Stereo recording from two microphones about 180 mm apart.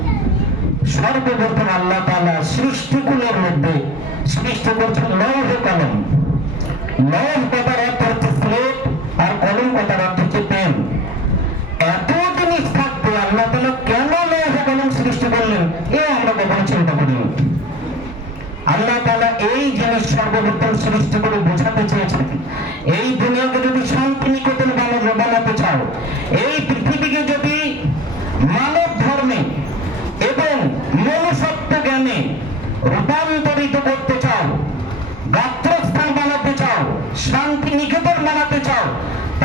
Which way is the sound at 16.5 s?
70° right (ahead or behind).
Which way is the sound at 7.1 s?
70° right (ahead or behind).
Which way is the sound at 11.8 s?
65° right (ahead or behind).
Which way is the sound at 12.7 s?
65° right (ahead or behind).